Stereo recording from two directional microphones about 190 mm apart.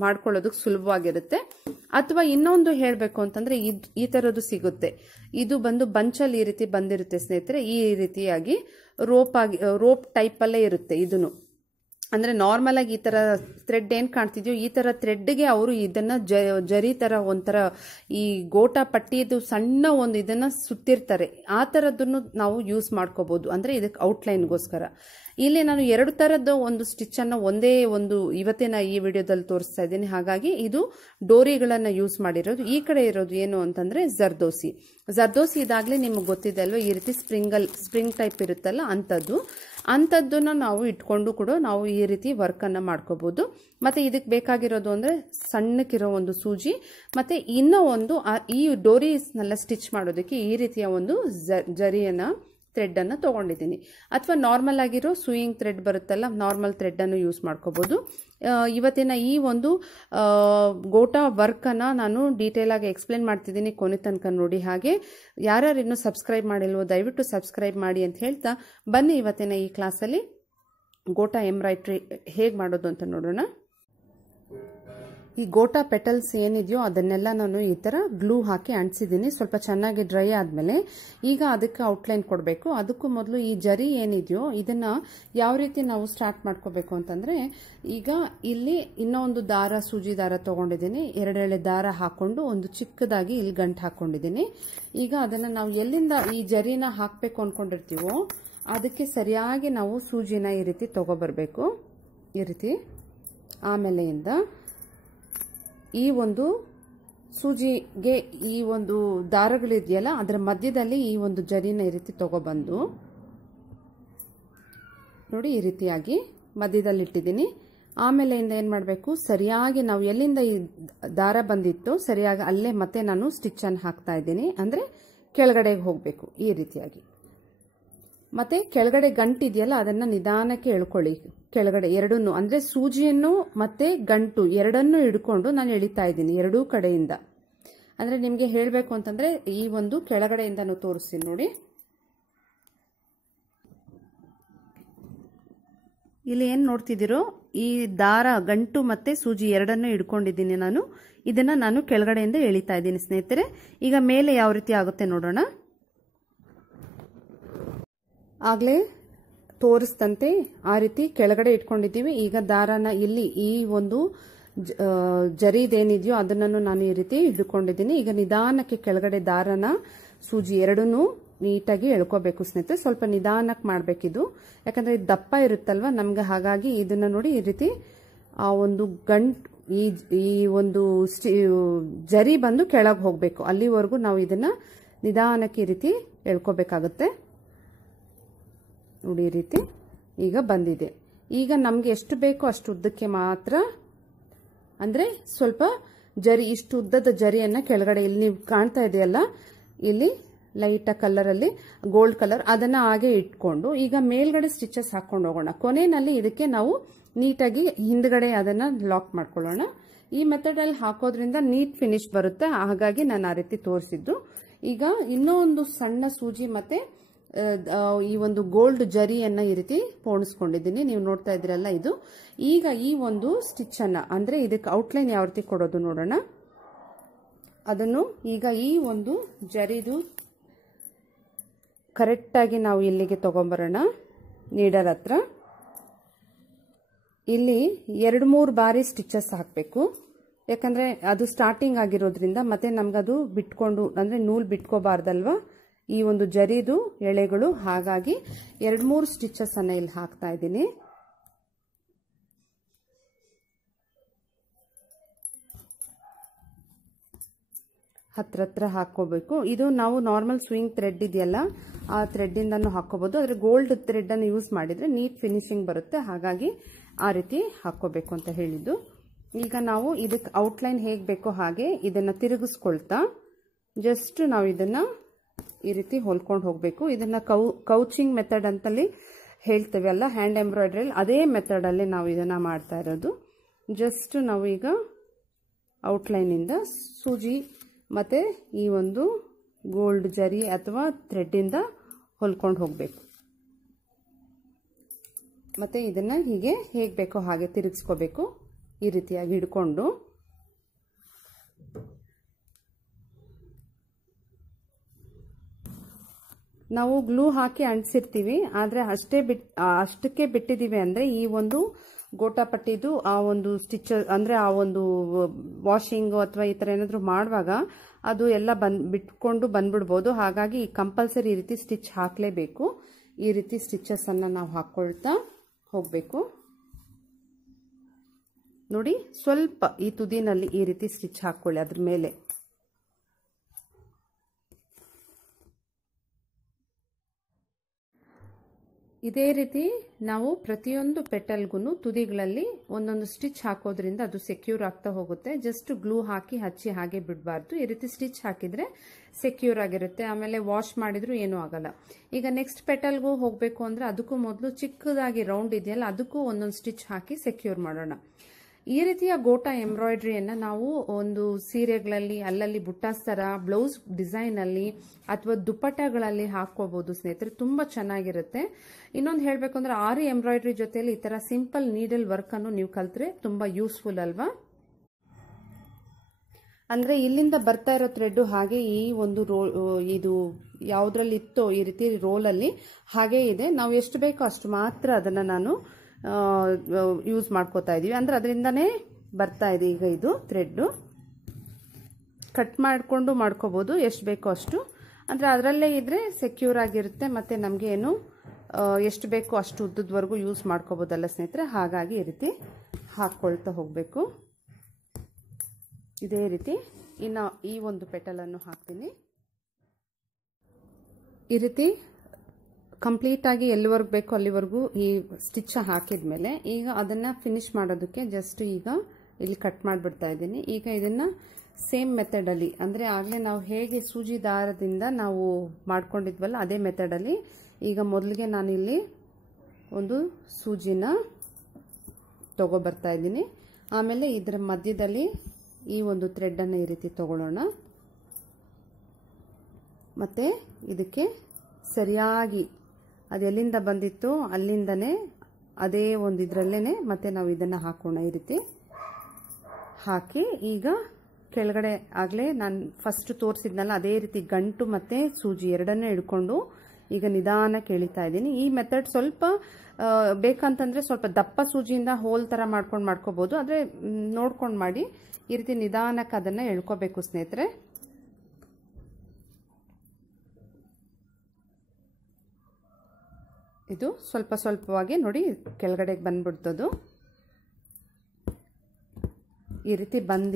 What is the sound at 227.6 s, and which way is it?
A woman's voice, 15° right (ahead or behind).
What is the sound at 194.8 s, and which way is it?
A woman's voice, 25° right (ahead or behind).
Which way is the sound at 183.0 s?
15° right (ahead or behind).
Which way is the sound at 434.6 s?
25° right (ahead or behind).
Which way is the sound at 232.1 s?
10° right (ahead or behind).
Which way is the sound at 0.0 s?
5° right (ahead or behind).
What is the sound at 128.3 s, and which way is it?
A woman's voice, 20° right (ahead or behind).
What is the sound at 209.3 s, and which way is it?
A woman's voice, 30° right (ahead or behind).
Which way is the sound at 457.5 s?
15° right (ahead or behind).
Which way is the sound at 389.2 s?
15° right (ahead or behind).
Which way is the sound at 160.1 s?
15° right (ahead or behind).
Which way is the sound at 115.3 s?
20° right (ahead or behind).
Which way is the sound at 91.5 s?
25° right (ahead or behind).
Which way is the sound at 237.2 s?
20° right (ahead or behind).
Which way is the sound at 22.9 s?
Centre (ahead or behind).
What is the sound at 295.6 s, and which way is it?
A woman's voice, 20° right (ahead or behind).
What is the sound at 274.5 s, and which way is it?
A woman's voice, 15° right (ahead or behind).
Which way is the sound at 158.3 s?
20° right (ahead or behind).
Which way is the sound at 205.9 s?
20° right (ahead or behind).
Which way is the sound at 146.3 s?
5° left (ahead or behind).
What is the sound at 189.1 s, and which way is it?
A woman's voice, 15° right (ahead or behind).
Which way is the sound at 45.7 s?
5° right (ahead or behind).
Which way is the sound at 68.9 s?
Centre (ahead or behind).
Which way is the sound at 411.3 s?
20° right (ahead or behind).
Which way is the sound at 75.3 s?
15° right (ahead or behind).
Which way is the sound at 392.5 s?
10° right (ahead or behind).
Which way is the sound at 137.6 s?
20° right (ahead or behind).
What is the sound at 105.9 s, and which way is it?
A woman's voice, 15° right (ahead or behind).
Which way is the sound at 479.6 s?
10° right (ahead or behind).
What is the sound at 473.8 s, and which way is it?
Speech, centre (ahead or behind).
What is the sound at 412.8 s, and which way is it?
A woman's voice, 20° right (ahead or behind).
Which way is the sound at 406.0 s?
10° right (ahead or behind).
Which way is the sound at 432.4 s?
25° right (ahead or behind).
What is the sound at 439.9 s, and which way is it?
A woman's voice, 20° right (ahead or behind).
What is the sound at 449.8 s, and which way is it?
A woman's voice, 15° right (ahead or behind).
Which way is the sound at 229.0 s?
35° right (ahead or behind).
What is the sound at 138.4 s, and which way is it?
A woman's voice, 25° right (ahead or behind).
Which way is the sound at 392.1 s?
10° right (ahead or behind).